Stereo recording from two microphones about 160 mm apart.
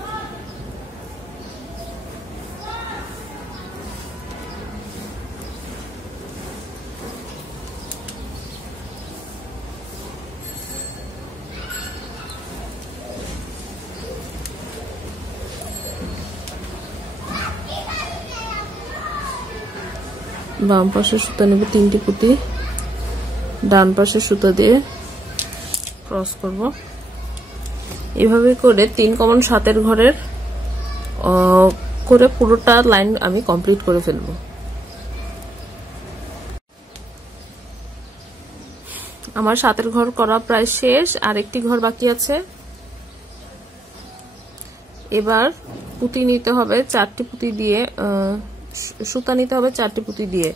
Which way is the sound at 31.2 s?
10° right (ahead or behind).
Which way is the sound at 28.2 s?
15° right (ahead or behind).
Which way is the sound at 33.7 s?
20° right (ahead or behind).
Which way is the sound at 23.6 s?
20° right (ahead or behind).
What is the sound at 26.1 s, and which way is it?
Speech, 5° right (ahead or behind).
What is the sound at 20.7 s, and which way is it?
Speech, 25° right (ahead or behind).